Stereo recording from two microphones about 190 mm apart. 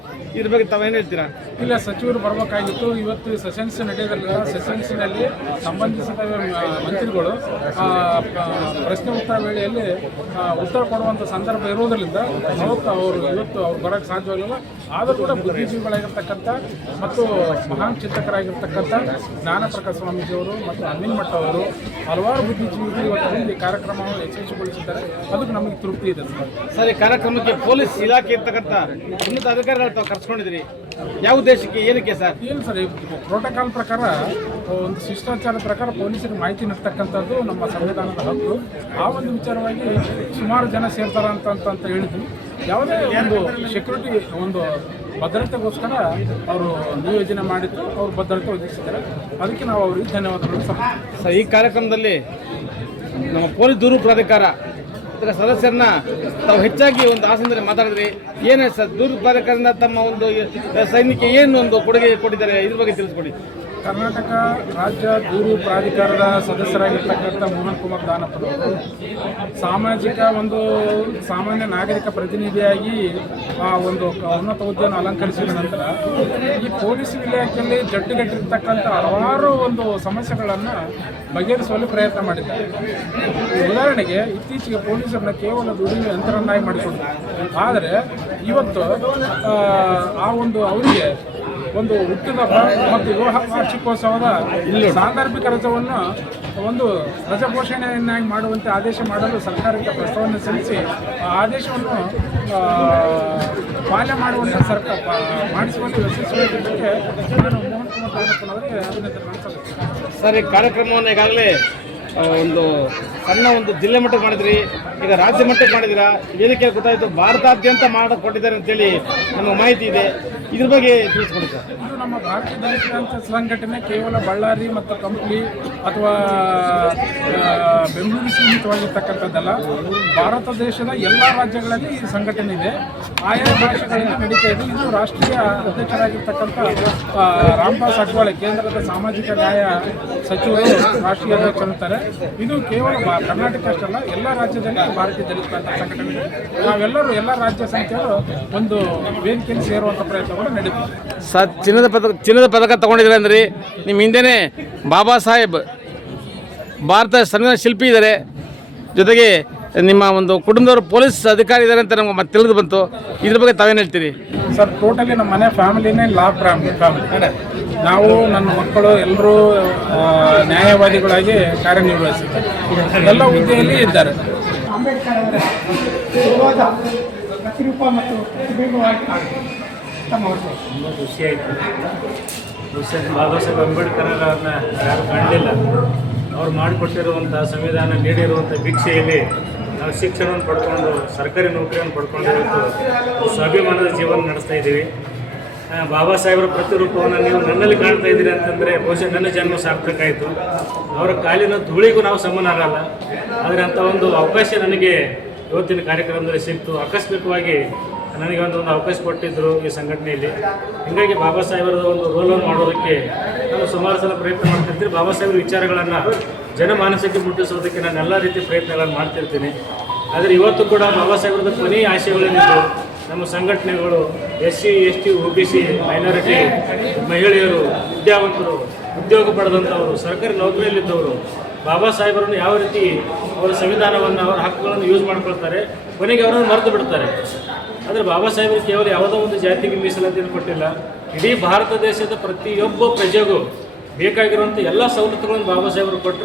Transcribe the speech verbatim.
ಇದ್ರ ಬಗ್ಗೆ ತಾವೇನು ಹೇಳ್ತೀರಾ? ಇಲ್ಲ, ಸಚಿವರು ಬರಬೇಕಾಗಿತ್ತು. ಇವತ್ತು ಸೆಷನ್ಸ್ ನಡೆಯೋದಿಲ್ಲ. ಸೆಷನ್ಸ್ನಲ್ಲಿ ಸಂಬಂಧಿಸಿದ ಮಂತ್ರಿಗಳು ಪ್ರಶ್ನೆ ಉತ್ತರ ವೇಳೆಯಲ್ಲಿ ಉತ್ತರ ಕೊಡುವಂಥ ಸಂದರ್ಭ ಇರೋದರಿಂದ ಅವತ್ತು ಅವರು ಇವತ್ತು ಅವ್ರು ಬರೋಕ್ಕೆ ಸಾಧ್ಯವಾಗಿಲ್ಲ. ಆದರೂ ಕೂಡ ಬುದ್ಧಿಜೀವಿಗಳಾಗಿರ್ತಕ್ಕಂಥ ಮತ್ತು ಮಹಾನ್ ಚಿಂತಕರಾಗಿರ್ತಕ್ಕಂಥ ಜ್ಞಾನಪ್ರಕಾಶ ಸ್ವಾಮೀಜಿಯವರು ಮತ್ತು ಅಮೀನ್ ಮಠ ಅವರು ಹಲವಾರು ಬುದ್ಧಿಜೀವಿಗಳು ಇವತ್ತು ಈ ಕಾರ್ಯಕ್ರಮವನ್ನು ಯಶಸ್ವಿಗೊಳಿಸಿದ್ದಾರೆ. ಅದಕ್ಕೆ ನಮಗೆ ತೃಪ್ತಿ ಇದೆ ಸರ್. ಸರ್, ಈ ಕಾರ್ಯಕ್ರಮಕ್ಕೆ ಪೊಲೀಸ್ ಇಲಾಖೆ ಇರ್ತಕ್ಕಂಥ ಉನ್ನತ ಅಧಿಕಾರಿಗಳು ತಾವು ಕರ್ಸ್ಕೊಂಡಿದ್ದೀರಿ. ಯಾವ ಉದ್ದೇಶಕ್ಕೆ, ಏನಕ್ಕೆ ಸರ್? ಏನು ಸರ್, ಪ್ರೋಟೋಕಾಲ್ ಪ್ರಕಾರ ಒಂದು ಶಿಷ್ಟಾಚಾರದ ಪ್ರಕಾರ ಪೊಲೀಸರಿಗೆ ಮಾಹಿತಿ ನೀಡ್ತಕ್ಕಂಥದ್ದು ನಮ್ಮ ಸಂವಿಧಾನದ ಹಕ್ಕು. ಆ ಒಂದು ವಿಚಾರವಾಗಿ ಸುಮಾರು ಜನ ಸೇರ್ತಾರ ಅಂತ ಅಂತ ಹೇಳಿದ್ವಿ. ಯಾವುದೇ ಒಂದು ಸೆಕ್ಯೂರಿಟಿ ಒಂದು ಭದ್ರತೆಗೋಸ್ಕರ ಅವರು ನಿಯೋಜನೆ ಮಾಡಿದ್ದು, ಅವರು ಭದ್ರತೆ ಒದಗಿಸಿದ್ದಾರೆ. ಅದಕ್ಕೆ ನಾವು ಅವರಿಗೆ ಧನ್ಯವಾದಗಳು ಸರ್. ಈ ಕಾರ್ಯಕ್ರಮದಲ್ಲಿ ನಮ್ಮ ಪೊಲೀಸ್ ದೂರು ಪ್ರಾಧಿಕಾರ ಸದಸ್ಯರನ್ನ ತಾವು ಹೆಚ್ಚಾಗಿ ಒಂದು ಆಸನದಲ್ಲಿ ಮಾತಾಡಿದ್ರಿ. ಏನೇ ಸರ್, ದೂರು ಪ್ರಾಧಿಕಾರದಿಂದ ತಮ್ಮ ಒಂದು ಸೈನ್ಯಕ್ಕೆ ಏನು ಒಂದು ಕೊಡುಗೆ ಕೊಟ್ಟಿದ್ದಾರೆ, ಇದ್ರ ಬಗ್ಗೆ ತಿಳಿಸ್ಕೊಡಿ. ಕರ್ನಾಟಕ ರಾಜ್ಯ ದೂರು ಪ್ರಾಧಿಕಾರದ ಸದಸ್ಯರಾಗಿರ್ತಕ್ಕಂಥ ಮೋಹನ್ ಕುಮಾರ್ ದಾನಪ್ಪನವರು ಸಾಮಾಜಿಕ ಒಂದು ಸಾಮಾನ್ಯ ನಾಗರಿಕ ಪ್ರತಿನಿಧಿಯಾಗಿ ಆ ಒಂದು ಉನ್ನತ ಹುದ್ದೆಯನ್ನು ಅಲಂಕರಿಸಿದ ನಂತರ ಈ ಪೊಲೀಸ್ ಇಲಾಖೆಯಲ್ಲಿ ಜಡ್ಡುಗಟ್ಟಿರ್ತಕ್ಕಂಥ ಹಲವಾರು ಒಂದು ಸಮಸ್ಯೆಗಳನ್ನು ಬಗೆಹರಿಸುವಲ್ಲಿ ಪ್ರಯತ್ನ ಮಾಡಿದ್ದಾರೆ. ಉದಾಹರಣೆಗೆ, ಇತ್ತೀಚೆಗೆ ಪೊಲೀಸರನ್ನ ಕೇವಲ ದುಡಿಮೆ ಯಂತ್ರವನ್ನಾಗಿ ಮಾಡಿಕೊಂಡ್ರು. ಆದರೆ ಇವತ್ತು ಆ ಒಂದು ಅವರಿಗೆ ಒಂದು ಹುಟ್ಟಿದಬ್ಬ ಮತ್ತು ವಿವಾಹ ವಾರ್ಷಿಕೋತ್ಸವದ ಸಾಂದರ್ಭಿಕ ರಜವನ್ನು ಒಂದು ರಜಾ ಘೋಷಣೆಯನ್ನಾಗಿ ಮಾಡುವಂತೆ ಆದೇಶ ಮಾಡಲು ಸರ್ಕಾರಕ್ಕೆ ಪ್ರಸ್ತಾವನೆ ಸಲ್ಲಿಸಿ ಆ ಆದೇಶವನ್ನು ಪಾಲನೆ ಮಾಡುವಂಥ ಸರ್ಕಾರ ಮಾಡಿಸುವಂತೆ ಯಶಸ್ವಿಯಾಗಿದ್ದಕ್ಕೆ ನಾನು ಮೋಹನ್ ಕುಮಾರ್ ದಾನಪ್ಪನವರಿಗೆ ಅಭಿನಂದನೆ ಸಲ್ಲಿಸ್ತೇನೆ. ಸರ್, ಈ ಕಾರ್ಯಕ್ರಮವನ್ನು ಈಗಾಗಲೇ ಒಂದು ಸಣ್ಣ ಒಂದು ಜಿಲ್ಲೆ ಮಟ್ಟಕ್ಕೆ ಮಾಡಿದ್ರಿ, ಈಗ ರಾಜ್ಯ ಮಟ್ಟಕ್ಕೆ ಮಾಡಿದ್ದೀರಾ. ವೇದಿಕೆ ಗೊತ್ತಾಯಿತು ಭಾರತಾದ್ಯಂತ ಮಾಡಕ್ಕೆ ಕೊಟ್ಟಿದ್ದಾರೆ ಅಂತೇಳಿ ನಮಗೆ ಮಾಹಿತಿ ಇದೆ. ಇದ್ರ ಬಗ್ಗೆ ತಿಳಿಸ್ಕೊಡಿ ಸರ್. ಇದು ನಮ್ಮ ಭಾರತೀಯ ದಲಿತ ಸಂಘಟನೆ ಕೇವಲ ಬಳ್ಳಾರಿ ಮತ್ತು ಕಂಪ್ಲಿ ಅಥವಾ ಬೆಂಗಳೂರು ಸೀಮಿತವಾಗಿರ್ತಕ್ಕಂಥದ್ದಲ್ಲ. ಭಾರತ ದೇಶದ ಎಲ್ಲ ರಾಜ್ಯಗಳಲ್ಲಿ ಈ ಸಂಘಟನೆ ಇದೆ. ಆಯಾ ಭಾಷೆಗಳಲ್ಲಿ ನಡೀತಾ ಇದೆ. ಇದು ರಾಷ್ಟ್ರೀಯ ಅಧ್ಯಕ್ಷರಾಗಿರ್ತಕ್ಕಂಥ ರಾಮದಾಸ್ ಅಠವಾಳೆ, ಕೇಂದ್ರದ ಸಾಮಾಜಿಕ ನ್ಯಾಯ ಸಚಿವರು ರಾಷ್ಟ್ರೀಯ ಅಧ್ಯಕ್ಷರಿರ್ತಾರೆ. ಇದು ಕೇವಲ ಕರ್ನಾಟಕ ಅಷ್ಟಲ್ಲ, ಎಲ್ಲ ರಾಜ್ಯದಲ್ಲಿ ಭಾರತೀಯ ದಲಿತ ಸಂಘಟನೆ ಇದೆ. ನಾವೆಲ್ಲರೂ ಎಲ್ಲ ರಾಜ್ಯ ಸಂಖ್ಯೆಯವರು ಒಂದು ವೇದಿಕೆಯಲ್ಲಿ ಸೇರುವಂಥ ಪ್ರಯತ್ನಗಳು ನಡೀತದೆ. ಸರ್, ಚಿನ್ನದ ಪದಕ ಚಿನ್ನದ ಪದಕ ತಗೊಂಡಿದ್ದಾರೆ ಅಂದ್ರೆ ನಿಮ್ಮ ಹಿಂದೆನೇ ಬಾಬಾ ಸಾಹೇಬ್ ಭಾರತ ಸಂವಿಧಾನ ಶಿಲ್ಪಿ ಇದ್ದಾರೆ, ಜೊತೆಗೆ ನಿಮ್ಮ ಒಂದು ಕುಟುಂಬದವರು ಪೊಲೀಸ್ ಅಧಿಕಾರಿ ಇದ್ದಾರೆ ಅಂತ ನಮ್ಗೆ ಮತ್ತೆ ತಿಳಿದು ಬಂತು. ಇದ್ರ ಬಗ್ಗೆ ತಾವೇನು ಹೇಳ್ತೀರಿ? ಸರ್, ಟೋಟಲಿ ನಮ್ಮ ಮನೆ ಫ್ಯಾಮಿಲಿನೇ ಲಾ ಫ್ಯಾಮಿಲಿ ಫ್ಯಾಮಿಲಿ ನಾವು ನನ್ನ ಮಕ್ಕಳು ಎಲ್ಲರೂ ನ್ಯಾಯವಾದಿಗಳಾಗಿ ಕಾರ್ಯನಿರ್ವಹಿಸಿದ್ದಾರೆ. ಎಲ್ಲ ಹುದ್ದೆಯಲ್ಲಿ ಇದ್ದಾರೆ. ಅಂಬೇಡ್ಕರ್ ಅವರ ಪ್ರತಿರೂಪ ಮತ್ತು ಪ್ರತಿಬಿಂಬವಾಗಿ ತುಂಬ ಖುಷಿಯಾಯಿತು. ಬಾಬಾ ಸಾಹೇಬ್ ಅಂಬೇಡ್ಕರ್ ಅವರನ್ನ ಯಾರು ಕಾಣಲಿಲ್ಲ. ಅವ್ರು ಮಾಡಿಕೊಟ್ಟಿರುವಂಥ ಸಂವಿಧಾನ ನೀಡಿರುವಂಥ ಭಿಕ್ಷೆಯಲ್ಲಿ ನಾವು ಶಿಕ್ಷಣವನ್ನು ಪಡ್ಕೊಂಡು ಸರ್ಕಾರಿ ನೌಕರಿಯನ್ನು ಪಡ್ಕೊಂಡು ಸ್ವಾಭಿಮಾನದ ಜೀವನ ನಡೆಸ್ತಾ ಇದ್ದೀವಿ. ಬಾಬಾ ಸಾಹೇಬರ ಪ್ರತಿರೂಪವನ್ನು ನೀವು ನನ್ನಲ್ಲಿ ಕಾಣ್ತಾ ಇದ್ದೀರಿ ಅಂತಂದರೆ ಬಹುಶಃ ನನ್ನ ಜನ್ಮ ಸಾರ್ಥಕ ಆಯಿತು. ಅವರ ಕಾಲಿನ ಧೂಳಿಗೂ ನಾವು ಸಮನಾಗಲ್ಲ. ಆದರೆ ಅಂಥ ಒಂದು ಅವಕಾಶ ನನಗೆ ಇವತ್ತಿನ ಕಾರ್ಯಕ್ರಮದಲ್ಲಿ ಸಿಕ್ತು. ಆಕಸ್ಮಿಕವಾಗಿ ನನಗೆ ಒಂದು ಒಂದು ಅವಕಾಶ ಕೊಟ್ಟಿದ್ದರು ಈ ಸಂಘಟನೆಯಲ್ಲಿ. ಹೀಗಾಗಿ ಬಾಬಾ ಸಾಹೇಬರದ ಒಂದು ರೋಲನ್ನು ಮಾಡೋದಕ್ಕೆ ನಾನು ಸುಮಾರು ಸಲ ಪ್ರಯತ್ನ ಮಾಡ್ತಿರ್ತೀನಿ. ಬಾಬಾ ಸಾಹೇಬರ ವಿಚಾರಗಳನ್ನು ಜನಮಾನಸಕ್ಕೆ ಮುಟ್ಟಿಸೋದಕ್ಕೆ ನಾನು ಎಲ್ಲ ರೀತಿಯ ಪ್ರಯತ್ನಗಳನ್ನು ಮಾಡ್ತಿರ್ತೀನಿ. ಆದರೆ ಇವತ್ತು ಕೂಡ ಬಾಬಾ ಸಾಹೇಬರದ ಕೊನೆಯ ಆಶಯಗಳೇನಿದ್ದು ನಮ್ಮ ಸಂಘಟನೆಗಳು S C S T O B C minority ಮಹಿಳೆಯರು ವಿದ್ಯಾವಂತರು ಉದ್ಯೋಗ ಪಡೆದಂಥವರು ಸರ್ಕಾರಿ ನೌಕರಿಯಲ್ಲಿದ್ದವರು ಬಾಬಾ ಸಾಹೇಬರನ್ನು ಯಾವ ರೀತಿ ಅವರ ಸಂವಿಧಾನವನ್ನು ಅವರ ಹಕ್ಕುಗಳನ್ನು ಯೂಸ್ ಮಾಡ್ಕೊಳ್ತಾರೆ, ಕೊನೆಗೆ ಅವರನ್ನು ಮರೆತು ಬಿಡ್ತಾರೆ. ಆದರೆ ಬಾಬಾ ಸಾಹೇಬರು ಕೇವಲ ಯಾವುದೋ ಒಂದು ಜಾತಿಗೆ ಮೀಸಲಾತಿಯನ್ನು ಕೊಟ್ಟಿಲ್ಲ. ಇಡೀ ಭಾರತ ದೇಶದ ಪ್ರತಿಯೊಬ್ಬ ಪ್ರಜೆಗೂ ಬೇಕಾಗಿರುವಂಥ ಎಲ್ಲ ಸವಲತ್ತುಗಳನ್ನು ಬಾಬಾ ಸಾಹೇಬರು ಕೊಟ್ಟರೆ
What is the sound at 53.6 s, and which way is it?
A man's voice, 65° left (ahead or behind).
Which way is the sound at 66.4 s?
5° left (ahead or behind).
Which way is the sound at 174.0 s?
5° right (ahead or behind).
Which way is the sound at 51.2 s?
65° left (ahead or behind).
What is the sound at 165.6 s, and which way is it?
A man's voice, 5° right (ahead or behind).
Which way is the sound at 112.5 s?
55° left (ahead or behind).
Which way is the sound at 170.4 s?
5° right (ahead or behind).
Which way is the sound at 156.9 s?
Centre (ahead or behind).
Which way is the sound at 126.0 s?
5° right (ahead or behind).